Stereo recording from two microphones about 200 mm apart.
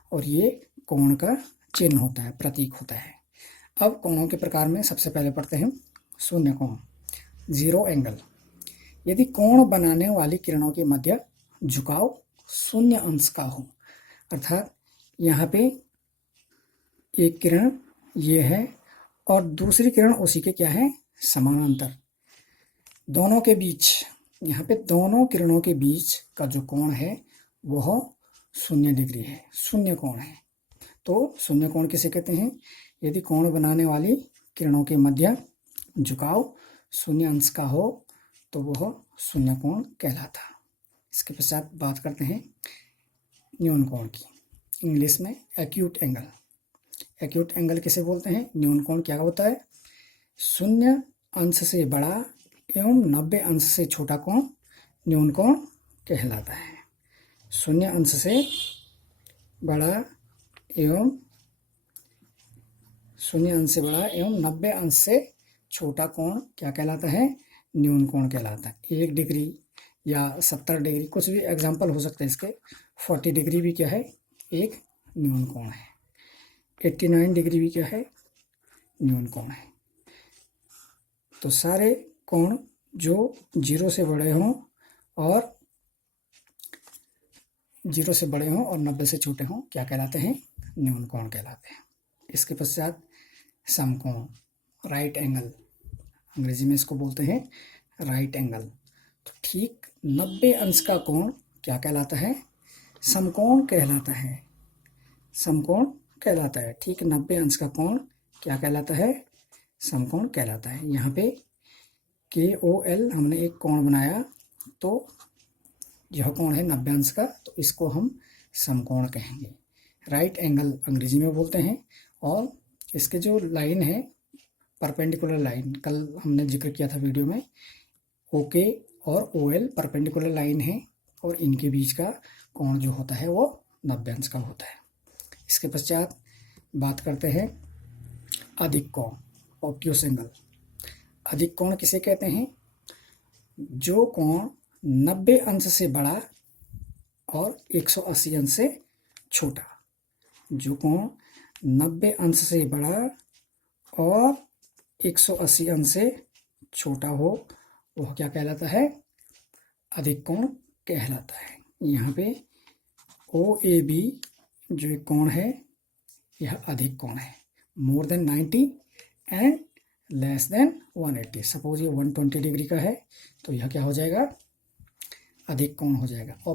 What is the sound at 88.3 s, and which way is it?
Speech, 50° left (ahead or behind).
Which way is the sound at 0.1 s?
55° left (ahead or behind).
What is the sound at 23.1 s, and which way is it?
Speech, 50° left (ahead or behind).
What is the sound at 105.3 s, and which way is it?
Speech, 55° left (ahead or behind).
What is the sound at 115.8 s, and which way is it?
Speech, 55° left (ahead or behind).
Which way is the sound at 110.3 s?
55° left (ahead or behind).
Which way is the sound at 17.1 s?
55° left (ahead or behind).